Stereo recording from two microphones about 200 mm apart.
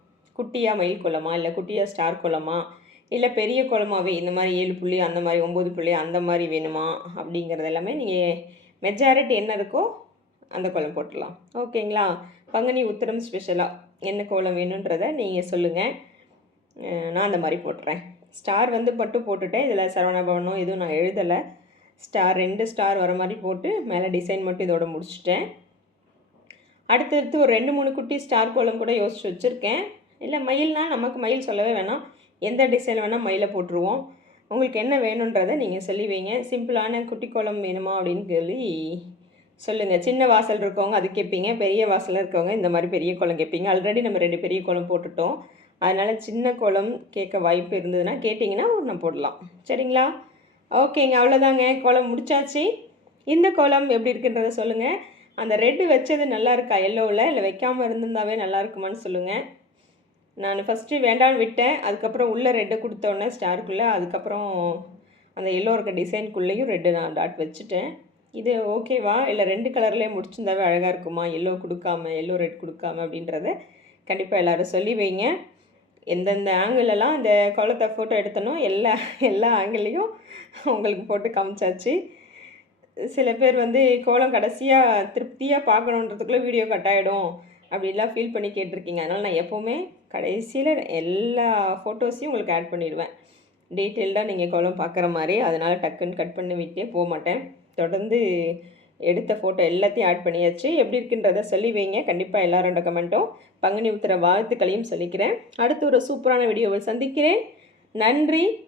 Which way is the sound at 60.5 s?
25° right (ahead or behind).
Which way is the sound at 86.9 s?
25° right (ahead or behind).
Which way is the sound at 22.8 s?
25° right (ahead or behind).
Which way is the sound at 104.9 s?
25° right (ahead or behind).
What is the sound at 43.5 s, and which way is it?
A woman's voice, 25° right (ahead or behind).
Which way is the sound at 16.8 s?
25° right (ahead or behind).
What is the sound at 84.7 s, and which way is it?
Speech, 25° right (ahead or behind).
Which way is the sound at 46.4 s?
25° right (ahead or behind).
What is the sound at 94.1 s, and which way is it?
A woman's voice, 25° right (ahead or behind).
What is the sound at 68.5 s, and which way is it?
Speech, 25° right (ahead or behind).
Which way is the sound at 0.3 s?
30° right (ahead or behind).